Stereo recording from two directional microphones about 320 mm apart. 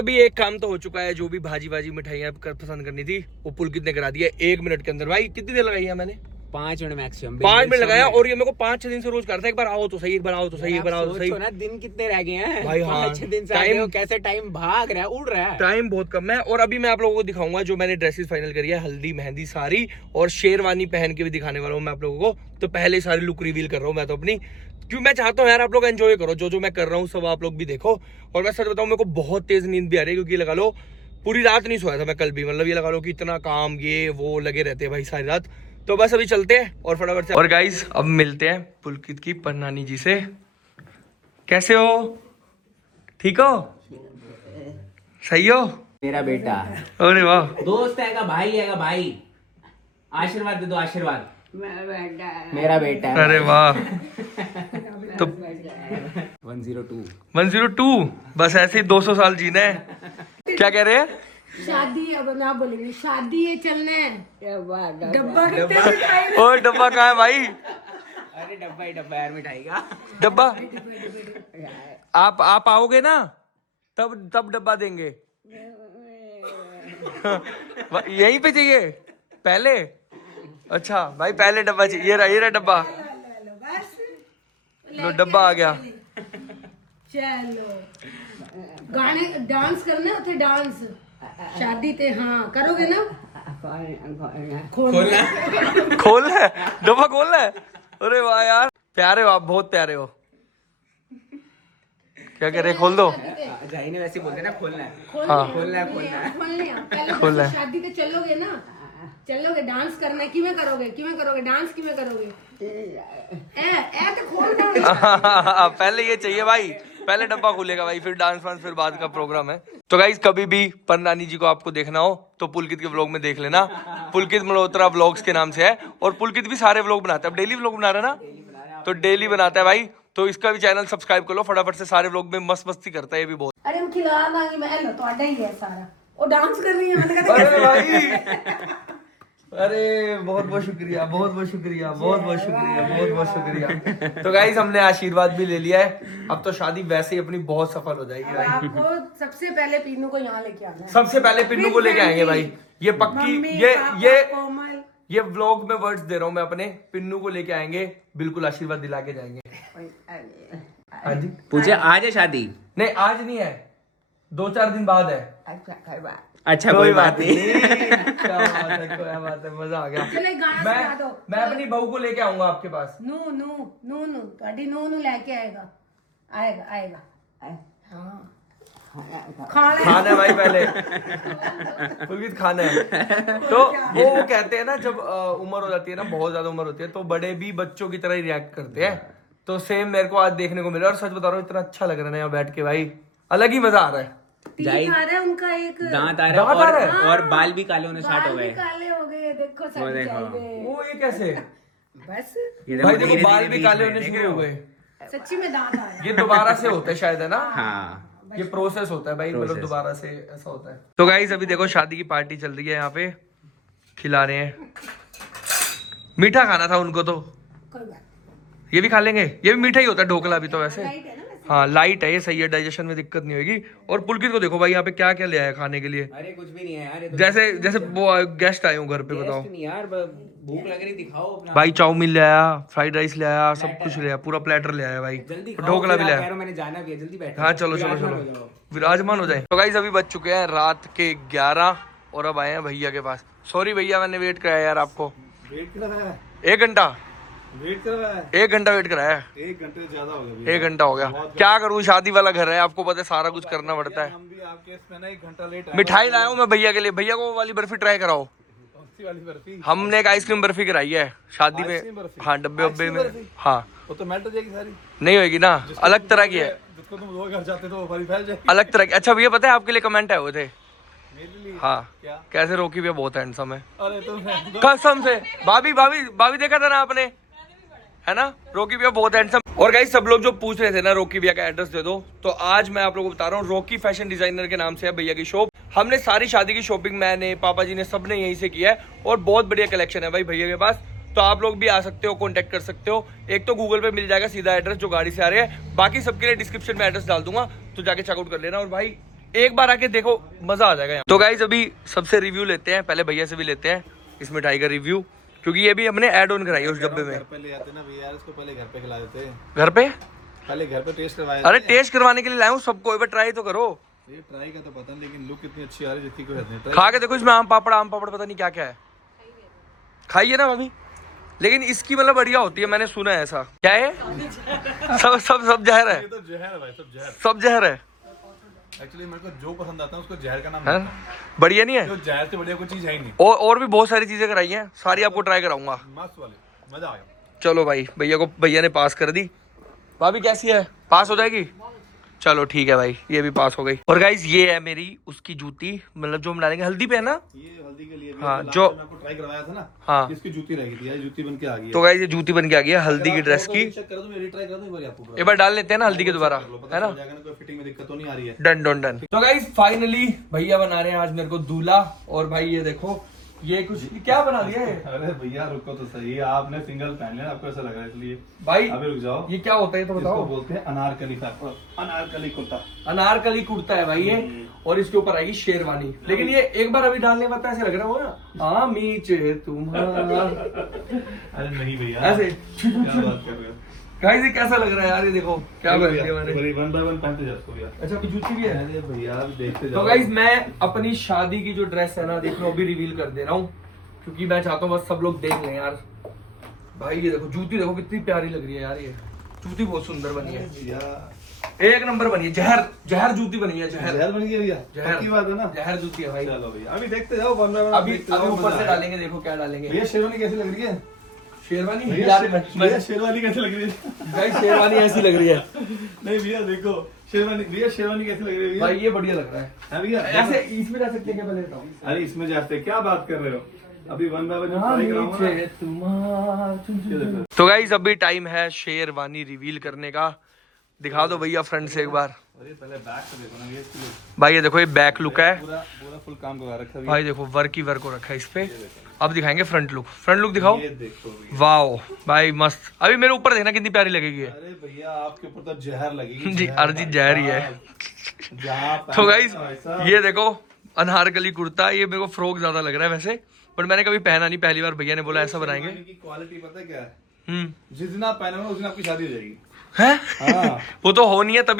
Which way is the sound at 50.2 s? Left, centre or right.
Centre.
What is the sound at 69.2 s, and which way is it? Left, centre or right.
A man's voice, right.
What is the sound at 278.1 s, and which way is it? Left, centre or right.
A man's voice, centre.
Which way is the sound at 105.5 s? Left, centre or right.
Right.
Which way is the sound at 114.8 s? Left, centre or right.
Centre.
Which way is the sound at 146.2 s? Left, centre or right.
Centre.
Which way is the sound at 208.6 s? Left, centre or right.
Centre.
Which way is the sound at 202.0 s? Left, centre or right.
Right.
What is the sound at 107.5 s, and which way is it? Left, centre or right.
A woman's voice, right.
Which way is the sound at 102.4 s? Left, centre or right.
Centre.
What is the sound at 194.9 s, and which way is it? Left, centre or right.
A woman's voice, right.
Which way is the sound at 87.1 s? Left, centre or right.
Right.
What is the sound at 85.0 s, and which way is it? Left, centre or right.
Speech, centre.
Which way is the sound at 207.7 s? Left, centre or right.
Centre.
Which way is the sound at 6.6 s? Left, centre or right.
Centre.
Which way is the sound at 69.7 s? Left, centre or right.
Centre.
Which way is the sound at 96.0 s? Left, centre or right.
Centre.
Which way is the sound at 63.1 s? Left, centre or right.
Right.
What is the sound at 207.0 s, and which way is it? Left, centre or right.
A man's voice, centre.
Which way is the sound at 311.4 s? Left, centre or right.
Centre.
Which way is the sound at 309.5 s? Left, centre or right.
Centre.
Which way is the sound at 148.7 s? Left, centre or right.
Right.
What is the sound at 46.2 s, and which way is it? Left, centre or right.
A man's voice, centre.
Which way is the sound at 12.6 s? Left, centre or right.
Centre.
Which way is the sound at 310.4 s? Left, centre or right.
Centre.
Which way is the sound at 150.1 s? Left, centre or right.
Centre.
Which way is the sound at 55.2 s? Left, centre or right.
Centre.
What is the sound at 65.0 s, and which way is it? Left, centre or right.
A woman's voice, right.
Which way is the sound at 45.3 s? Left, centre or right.
Centre.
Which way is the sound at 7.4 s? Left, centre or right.
Centre.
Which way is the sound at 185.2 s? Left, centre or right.
Centre.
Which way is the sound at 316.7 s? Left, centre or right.
Centre.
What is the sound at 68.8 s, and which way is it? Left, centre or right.
A woman's voice, right.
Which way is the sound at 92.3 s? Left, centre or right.
Right.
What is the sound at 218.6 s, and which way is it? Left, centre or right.
A man's voice, centre.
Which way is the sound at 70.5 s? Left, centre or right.
Right.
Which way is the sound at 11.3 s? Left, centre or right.
Centre.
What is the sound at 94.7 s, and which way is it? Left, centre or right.
A woman's voice, right.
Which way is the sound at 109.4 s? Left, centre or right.
Right.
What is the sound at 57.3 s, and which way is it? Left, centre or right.
A man's voice, centre.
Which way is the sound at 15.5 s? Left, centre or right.
Centre.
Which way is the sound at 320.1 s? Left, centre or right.
Centre.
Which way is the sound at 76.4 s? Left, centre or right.
Right.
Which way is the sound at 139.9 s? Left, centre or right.
Centre.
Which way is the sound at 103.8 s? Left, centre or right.
Right.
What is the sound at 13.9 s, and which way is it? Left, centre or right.
Speech, centre.